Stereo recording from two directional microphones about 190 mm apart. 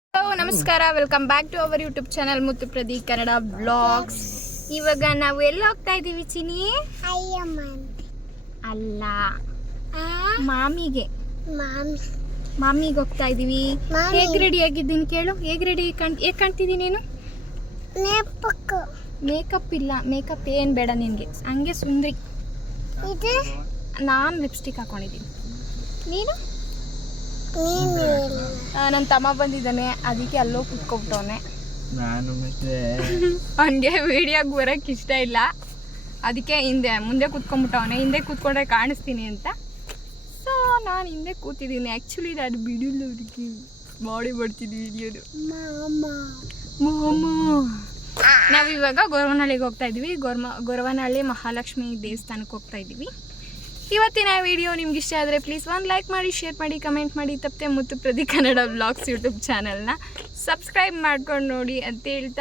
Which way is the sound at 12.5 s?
20° left (ahead or behind).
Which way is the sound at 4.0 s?
30° right (ahead or behind).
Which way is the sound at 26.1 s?
20° left (ahead or behind).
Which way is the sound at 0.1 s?
10° right (ahead or behind).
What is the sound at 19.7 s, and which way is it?
Speech, 20° left (ahead or behind).